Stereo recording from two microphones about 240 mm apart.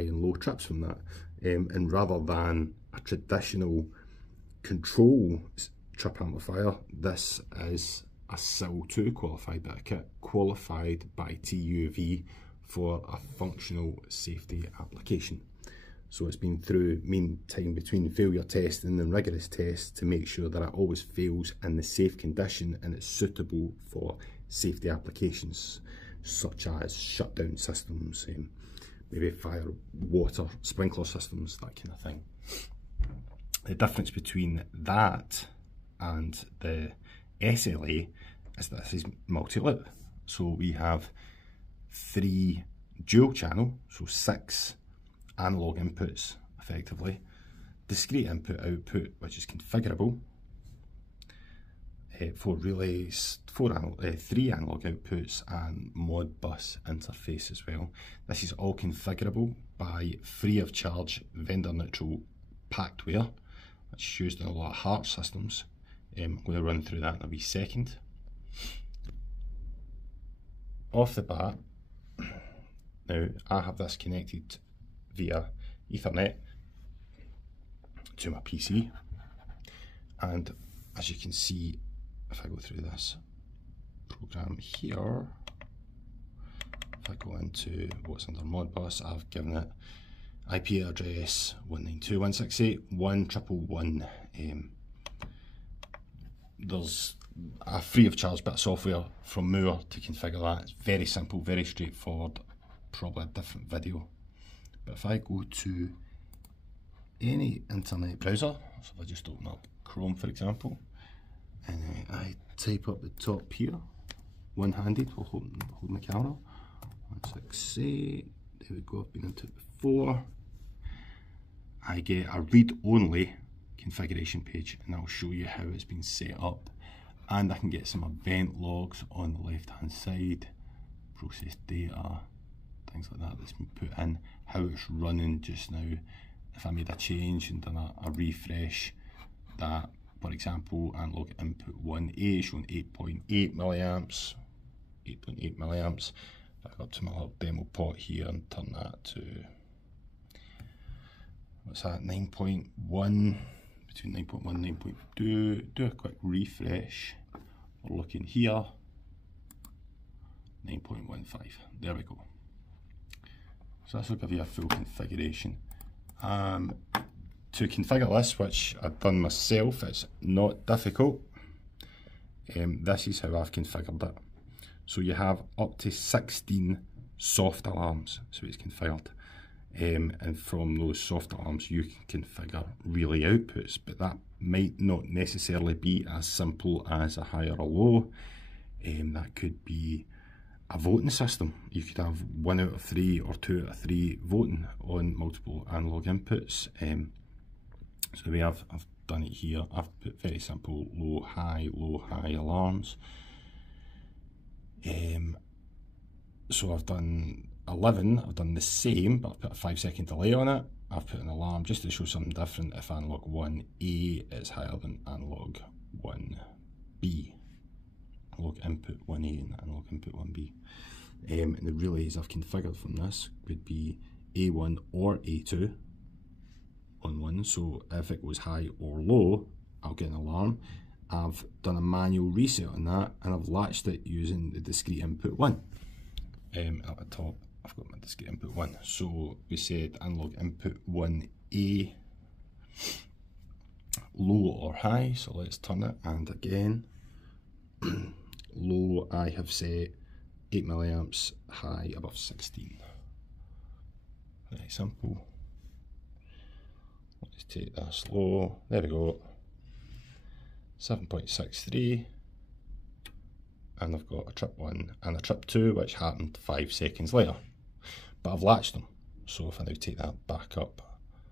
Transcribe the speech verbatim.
and low trips from that. Um, and rather than a traditional control trip amplifier, this is a S I L two qualified bit of kit, qualified by T U V for a functional safety application. So it's been through mean time between failure testing and rigorous tests to make sure that it always fails in the safe condition and it's suitable for safety applications such as shutdown systems, um, maybe fire, water, sprinkler systems, that kind of thing. The difference between that and the S L A is that this is multi-loop. So we have three dual channel, so six analog inputs effectively, discrete input output which is configurable, uh, four relays, four anal uh, three analog outputs and Modbus interface as well. This is all configurable by free of charge vendor neutral Pactware, which is used in a lot of HART systems. Um, I'm going to run through that in a wee second. Off the bat, now I have this connected via Ethernet to my P C, and as you can see, if I go through this program here, if I go into what's under Modbus, I've given it I P address one ninety-two dot one sixty-eight dot one one one. Um, there's a free of charge bit of software from Moore to configure that. It's very simple, very straightforward, probably a different video. But if I go to any internet browser, so if I just open up Chrome for example, and uh, I type up the top here, one-handed while holding, holding the camera, one sixty-eight, there we go, I've been into it before, I get a read-only configuration page, and I'll show you how it's been set up, and I can get some event logs on the left hand side, process data, things like that that's been put in, how it's running just now. If I made a change and done a, a refresh, that, for example, analog input one A showing eight point eight milliamps, eight point eight milliamps. If I go up to my little demo pot here and turn that to, what's that, nine point one, between nine point one and nine point two, do a quick refresh. We're looking here, nine point one five, there we go. So this will give you a full configuration. Um, to configure this, which I've done myself, it's not difficult. Um, this is how I've configured it. So you have up to sixteen soft alarms, so it's configured. Um, and from those soft alarms you can configure relay outputs, but that might not necessarily be as simple as a high or a low. Um, that could be a voting system. You could have one out of three or two out of three voting on multiple analog inputs. Um, so we have, I've done it here, I've put very simple low, high, low, high alarms. Um, so I've done eleven, I've done the same, but I've put a five second delay on it. I've put an alarm just to show something different if analog one A is higher than analog one B. Analog input one A and analog input one B. Um, and the relays I've configured from this would be A one or A two on one, so if it goes high or low, I'll get an alarm. I've done a manual reset on that, and I've latched it using the discrete input one. Um, at the top, I've got my discrete input one. So we said analog input one A, low or high, so let's turn it, and again, low I have set eight milliamps, high above sixteen. Very simple. Let's take this low, there we go, seven point six three, and I've got a trip one and a trip two, which happened five seconds later, but I've latched them. So if I now take that back up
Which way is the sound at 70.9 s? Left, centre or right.
Centre.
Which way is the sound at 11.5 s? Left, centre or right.
Left.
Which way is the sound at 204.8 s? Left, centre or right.
Centre.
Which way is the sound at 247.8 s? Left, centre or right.
Centre.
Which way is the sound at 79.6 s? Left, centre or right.
Centre.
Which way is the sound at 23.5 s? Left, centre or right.
Centre.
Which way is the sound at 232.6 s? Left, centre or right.
Right.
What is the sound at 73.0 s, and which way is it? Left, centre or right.
Speech, centre.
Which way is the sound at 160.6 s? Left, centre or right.
Centre.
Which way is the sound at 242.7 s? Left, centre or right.
Centre.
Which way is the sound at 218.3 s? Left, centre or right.
Centre.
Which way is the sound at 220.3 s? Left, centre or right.
Right.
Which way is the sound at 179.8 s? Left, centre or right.
Centre.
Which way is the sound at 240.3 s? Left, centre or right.
Centre.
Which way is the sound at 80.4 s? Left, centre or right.
Centre.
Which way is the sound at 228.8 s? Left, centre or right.
Centre.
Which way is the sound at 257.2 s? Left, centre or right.
Centre.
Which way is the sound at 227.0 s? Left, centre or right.
Centre.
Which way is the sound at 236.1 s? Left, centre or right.
Centre.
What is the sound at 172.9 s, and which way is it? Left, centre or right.
Speech, centre.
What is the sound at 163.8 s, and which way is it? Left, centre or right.
Speech, centre.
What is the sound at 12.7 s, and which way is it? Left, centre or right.
Speech, centre.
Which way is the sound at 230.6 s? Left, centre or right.
Right.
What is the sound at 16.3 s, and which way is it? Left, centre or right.
Speech, centre.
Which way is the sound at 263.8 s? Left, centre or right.
Centre.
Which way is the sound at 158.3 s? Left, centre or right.
Centre.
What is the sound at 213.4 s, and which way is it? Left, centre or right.
Speech, right.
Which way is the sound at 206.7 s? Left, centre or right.
Centre.